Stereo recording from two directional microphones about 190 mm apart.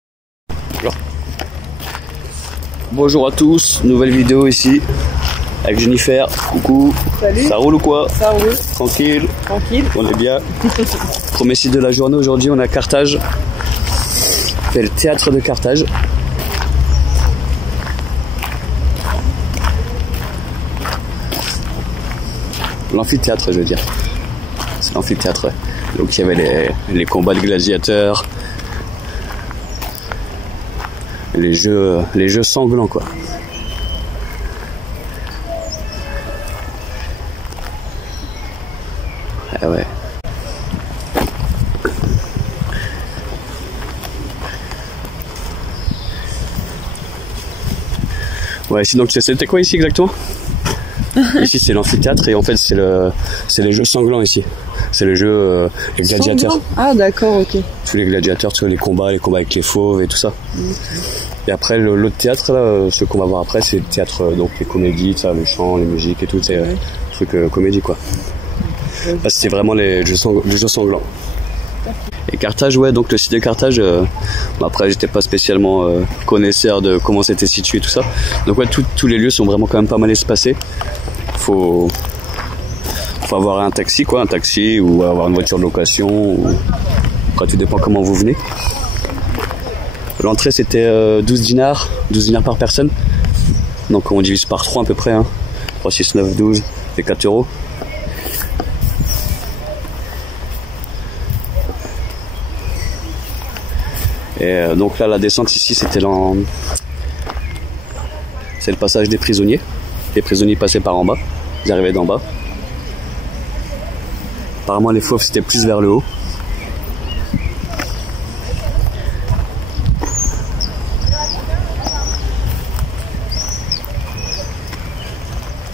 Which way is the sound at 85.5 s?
25° right (ahead or behind).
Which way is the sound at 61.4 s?
20° right (ahead or behind).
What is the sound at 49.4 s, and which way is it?
Speech, centre (ahead or behind).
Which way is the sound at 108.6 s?
15° right (ahead or behind).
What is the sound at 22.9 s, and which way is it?
Speech, 20° right (ahead or behind).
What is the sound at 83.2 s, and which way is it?
Speech, 5° right (ahead or behind).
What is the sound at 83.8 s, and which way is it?
Speech, 15° right (ahead or behind).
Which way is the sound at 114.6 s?
15° right (ahead or behind).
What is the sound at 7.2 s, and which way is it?
Speech, 15° left (ahead or behind).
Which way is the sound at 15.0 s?
15° right (ahead or behind).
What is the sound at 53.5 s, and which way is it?
Speech, 25° right (ahead or behind).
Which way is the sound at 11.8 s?
10° left (ahead or behind).